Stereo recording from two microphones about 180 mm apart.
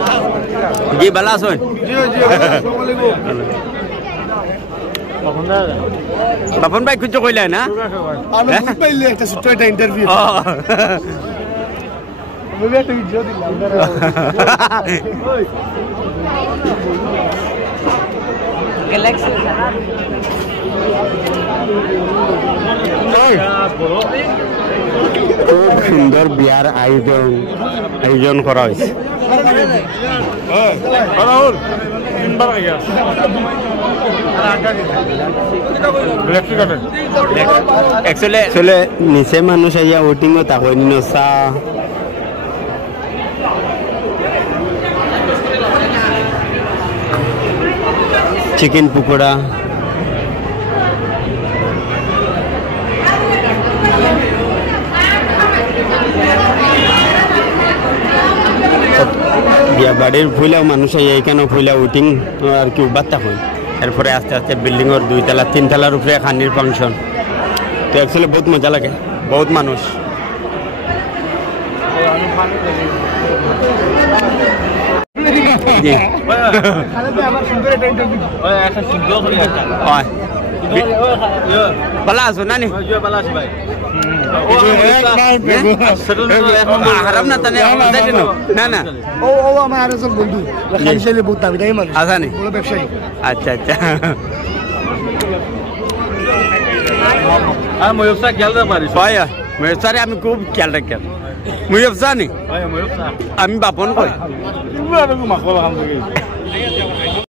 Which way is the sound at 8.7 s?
45° left (ahead or behind).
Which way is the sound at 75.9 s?
65° left (ahead or behind).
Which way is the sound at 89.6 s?
15° right (ahead or behind).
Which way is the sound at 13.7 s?
15° left (ahead or behind).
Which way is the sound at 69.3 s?
15° left (ahead or behind).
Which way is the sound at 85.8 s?
35° left (ahead or behind).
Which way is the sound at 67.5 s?
40° left (ahead or behind).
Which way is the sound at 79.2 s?
50° left (ahead or behind).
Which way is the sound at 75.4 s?
60° left (ahead or behind).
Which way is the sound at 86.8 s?
10° left (ahead or behind).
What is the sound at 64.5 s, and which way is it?
A man's voice, 20° left (ahead or behind).